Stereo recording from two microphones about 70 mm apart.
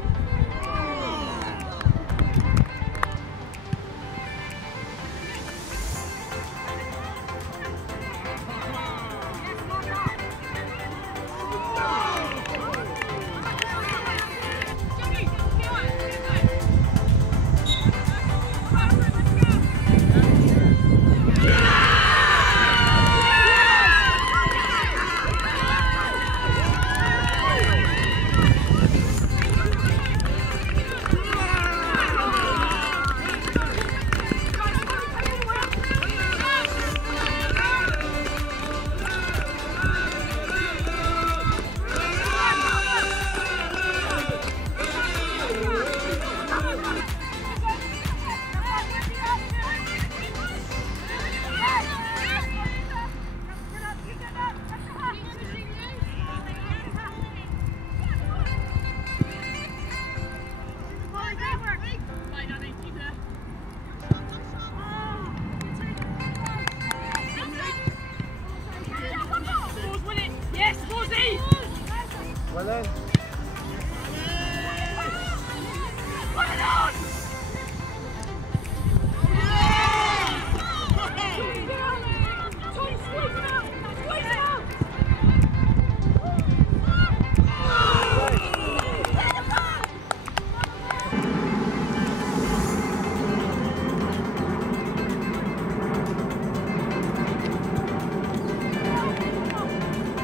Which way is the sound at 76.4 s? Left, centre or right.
Centre.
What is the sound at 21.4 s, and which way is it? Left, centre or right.
Crowd, left.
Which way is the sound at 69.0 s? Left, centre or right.
Centre.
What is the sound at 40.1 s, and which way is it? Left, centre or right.
Music, centre.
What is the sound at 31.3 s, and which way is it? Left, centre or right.
Run, centre.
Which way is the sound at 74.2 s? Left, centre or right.
Centre.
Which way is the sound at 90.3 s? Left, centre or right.
Left.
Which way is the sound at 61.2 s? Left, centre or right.
Centre.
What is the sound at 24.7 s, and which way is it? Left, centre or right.
Run, centre.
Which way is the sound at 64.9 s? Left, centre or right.
Right.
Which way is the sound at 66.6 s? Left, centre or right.
Left.